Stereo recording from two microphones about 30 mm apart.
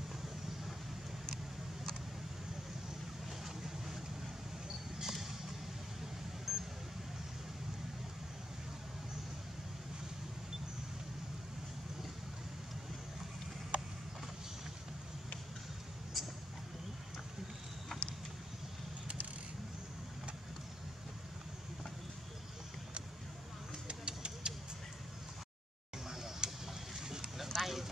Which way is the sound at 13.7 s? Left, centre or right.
Right.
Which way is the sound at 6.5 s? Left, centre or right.
Centre.